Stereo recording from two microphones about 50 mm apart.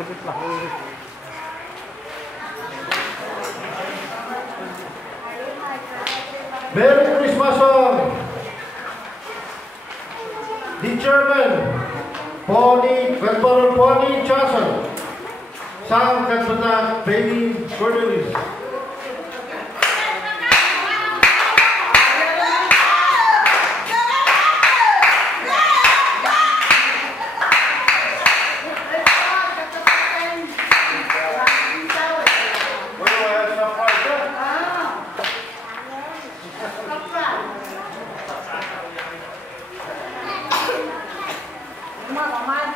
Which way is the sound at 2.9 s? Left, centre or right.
Centre.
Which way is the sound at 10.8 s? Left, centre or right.
Centre.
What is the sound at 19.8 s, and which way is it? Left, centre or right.
Clapping, centre.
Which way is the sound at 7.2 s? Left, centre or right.
Centre.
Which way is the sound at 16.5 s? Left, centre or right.
Centre.